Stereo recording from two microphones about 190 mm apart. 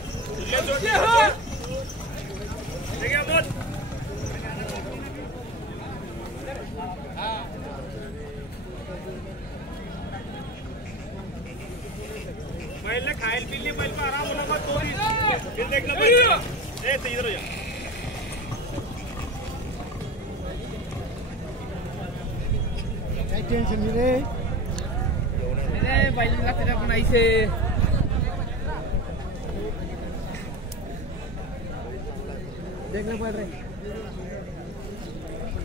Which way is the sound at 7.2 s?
50° left (ahead or behind).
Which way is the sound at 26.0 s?
75° left (ahead or behind).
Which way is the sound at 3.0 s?
65° left (ahead or behind).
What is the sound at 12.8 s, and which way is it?
Vehicle, 65° left (ahead or behind).